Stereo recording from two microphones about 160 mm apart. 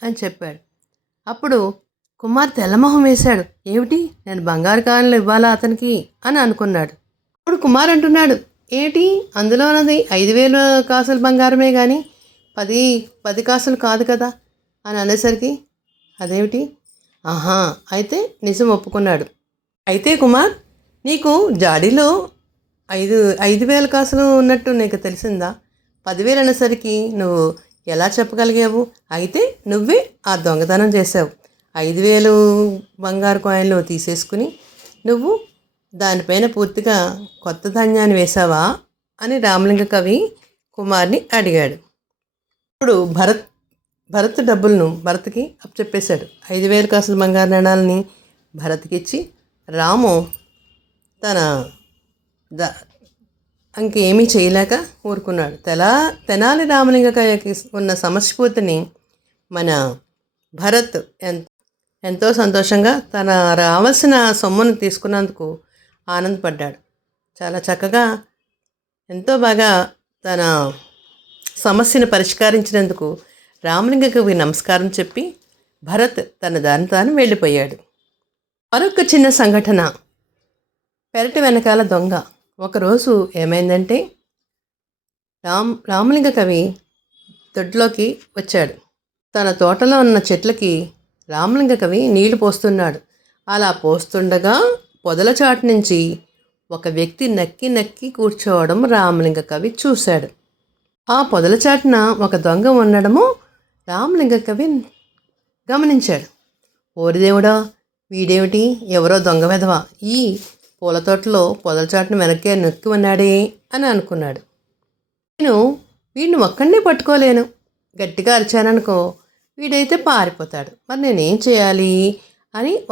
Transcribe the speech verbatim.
అని చెప్పాడు. అప్పుడు కుమార్ తెల్లమొహం వేశాడు. ఏమిటి, నేను బంగారు కాయలు ఇవ్వాలా అతనికి అని అనుకున్నాడు. అప్పుడు కుమార్ అంటున్నాడు, ఏంటి అందులో ఉన్నది ఐదు వేల కాసుల బంగారమే కానీ పది పది కాసులు కాదు కదా అని అనేసరికి, అదేమిటి, ఆహా అయితే నిజం ఒప్పుకున్నాడు. అయితే కుమార్, నీకు జాడీలో ఐదు ఐదు వేల కాసులు ఉన్నట్టు నీకు తెలిసిందా? పదివేలు అనేసరికి నువ్వు ఎలా చెప్పగలిగావు? అయితే నువ్వే ఆ దొంగతనం చేసావు. ఐదు వేలు బంగారు కాయిన్లు తీసేసుకుని నువ్వు దానిపైన పూర్తిగా కొత్త ధాన్యాన్ని వేసావా అని రామలింగ కవి కుమార్ని అడిగాడు. ఇప్పుడు భరత్ భరత్ డబ్బులను భరత్కి అప్పచెప్పేశాడు. ఐదు వేల కాసుల బంగారు నాణాలని భరత్కి ఇచ్చి రాము తన ద ఇంకేమీ చేయలేక ఊరుకున్నాడు. తెలా తెనాలి రామలింగ కవికి ఉన్న సమస్ఫూర్తిని మన భరత్ ఎంత ఎంతో సంతోషంగా తన రావాల్సిన సొమ్మును తీసుకున్నందుకు ఆనందపడ్డాడు. చాలా చక్కగా ఎంతో బాగా తన సమస్యను పరిష్కరించినందుకు రామలింగ కవి నమస్కారం చెప్పి భరత్ తన దాని తాను వెళ్ళిపోయాడు. మరొక చిన్న సంఘటన, పెరటి వెనకాల దొంగ. ఒకరోజు ఏమైందంటే రామ్ రామలింగ కవి దొడ్లోకి వచ్చాడు. తన తోటలో ఉన్న చెట్లకి రామలింగ కవి నీళ్లు పోస్తున్నాడు. అలా పోస్తుండగా పొదల చాటు నుంచి ఒక వ్యక్తి నక్కి నక్కి కూర్చోవడం రామలింగ కవి చూశాడు. ఆ పొదల చాటున ఒక దొంగ ఉండడము రామలింగ కవి గమనించాడు. ఓరిదేవుడా, వీడేమిటి, ఎవరో దొంగ వెధవ ఈ పూల తోటలో పొదల చాటును వెనక్కే నొక్కి ఉన్నాడే అని అనుకున్నాడు. నేను వీడిని ఒక్కడినే పట్టుకోలేను, గట్టిగా అరిచాననుకో వీడైతే పారిపోతాడు, మరి నేనేం చేయాలి అని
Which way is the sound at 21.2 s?
10° right (ahead or behind).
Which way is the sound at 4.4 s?
10° right (ahead or behind).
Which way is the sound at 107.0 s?
10° right (ahead or behind).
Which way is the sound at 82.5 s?
25° right (ahead or behind).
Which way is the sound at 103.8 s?
20° right (ahead or behind).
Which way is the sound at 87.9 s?
10° right (ahead or behind).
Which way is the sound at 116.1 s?
20° right (ahead or behind).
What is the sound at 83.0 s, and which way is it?
Speech, 10° right (ahead or behind).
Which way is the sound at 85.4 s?
15° right (ahead or behind).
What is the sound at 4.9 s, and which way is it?
A woman's voice, 20° right (ahead or behind).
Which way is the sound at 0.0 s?
10° right (ahead or behind).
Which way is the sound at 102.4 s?
10° right (ahead or behind).